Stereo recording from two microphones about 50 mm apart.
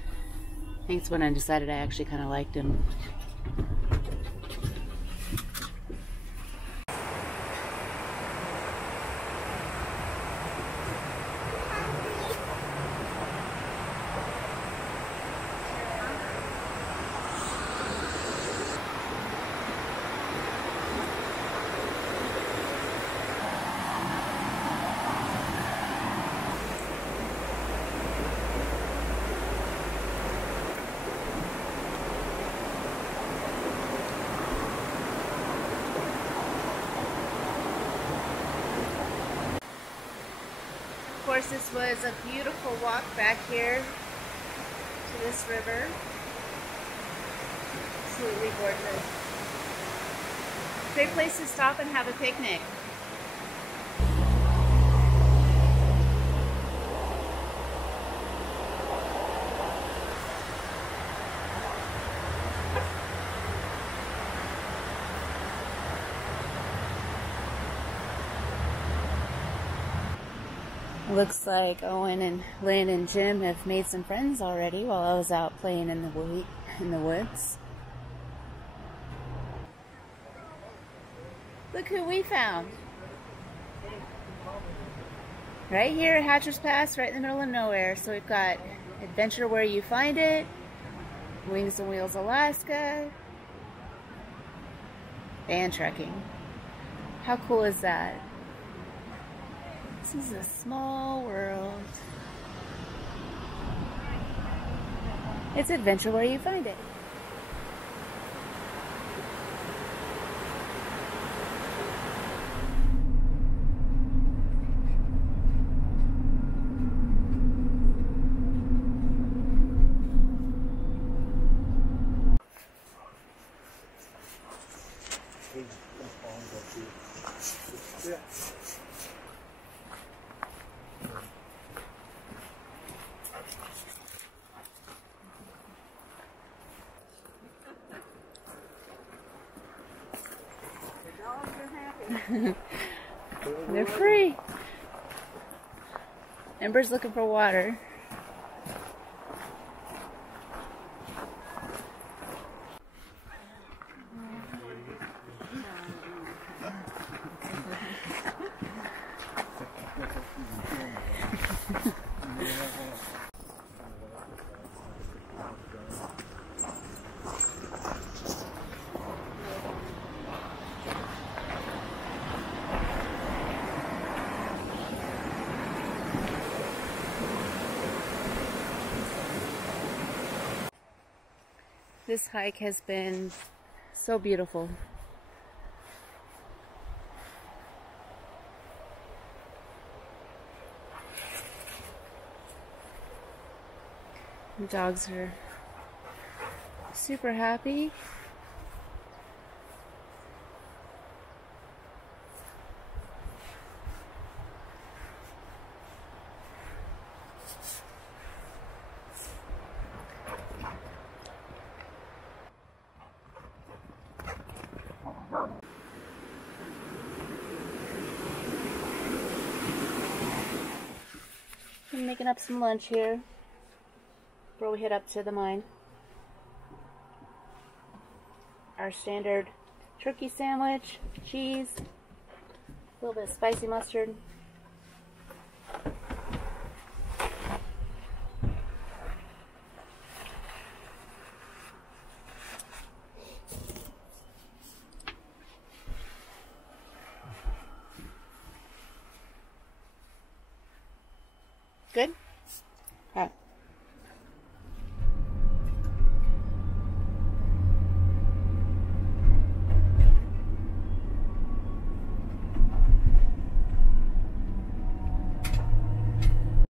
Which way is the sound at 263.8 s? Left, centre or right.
Centre.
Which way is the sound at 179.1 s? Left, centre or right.
Centre.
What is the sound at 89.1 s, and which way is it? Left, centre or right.
Speech, left.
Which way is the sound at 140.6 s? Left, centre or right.
Centre.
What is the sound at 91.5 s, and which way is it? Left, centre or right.
Speech, left.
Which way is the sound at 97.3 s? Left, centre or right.
Left.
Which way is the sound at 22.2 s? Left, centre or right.
Centre.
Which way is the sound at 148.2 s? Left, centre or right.
Centre.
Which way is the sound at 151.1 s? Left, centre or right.
Centre.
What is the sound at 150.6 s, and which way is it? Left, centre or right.
Clip-clop, centre.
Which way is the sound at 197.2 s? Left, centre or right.
Left.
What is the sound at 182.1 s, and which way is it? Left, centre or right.
A woman's voice, left.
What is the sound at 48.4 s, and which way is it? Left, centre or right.
Speech, centre.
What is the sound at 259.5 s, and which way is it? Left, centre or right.
Vehicle, centre.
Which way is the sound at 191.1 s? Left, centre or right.
Right.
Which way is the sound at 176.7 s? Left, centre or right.
Centre.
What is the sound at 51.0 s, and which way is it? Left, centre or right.
Speech, centre.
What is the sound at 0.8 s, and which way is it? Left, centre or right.
A woman's voice, left.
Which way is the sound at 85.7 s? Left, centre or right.
Left.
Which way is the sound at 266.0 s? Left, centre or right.
Centre.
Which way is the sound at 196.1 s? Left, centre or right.
Centre.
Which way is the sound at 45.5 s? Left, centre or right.
Centre.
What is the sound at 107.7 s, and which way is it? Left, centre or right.
Pink noise, right.